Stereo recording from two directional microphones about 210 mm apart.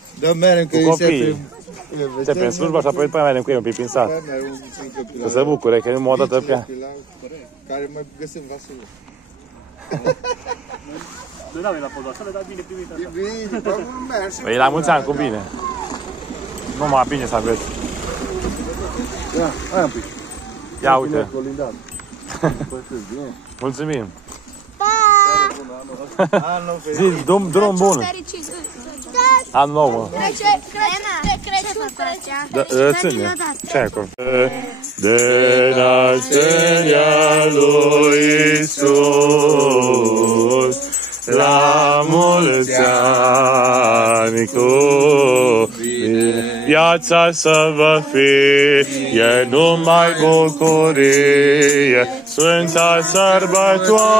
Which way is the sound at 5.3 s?
15° right (ahead or behind).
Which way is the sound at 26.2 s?
5° left (ahead or behind).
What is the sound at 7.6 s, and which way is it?
Speech, 35° left (ahead or behind).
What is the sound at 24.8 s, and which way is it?
Babbling, 35° left (ahead or behind).